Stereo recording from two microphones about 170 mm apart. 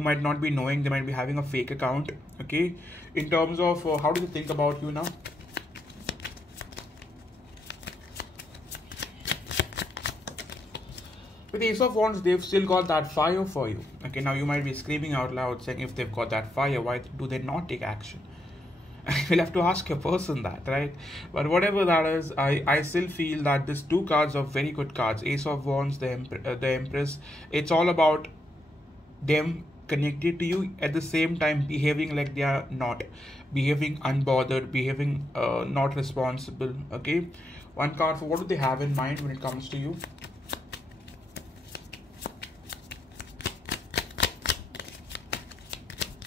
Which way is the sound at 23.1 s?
10° left (ahead or behind).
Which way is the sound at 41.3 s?
70° left (ahead or behind).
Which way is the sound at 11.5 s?
25° left (ahead or behind).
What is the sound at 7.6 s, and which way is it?
Shuffling cards, 90° left.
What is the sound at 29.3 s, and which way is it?
A man's voice, centre (ahead or behind).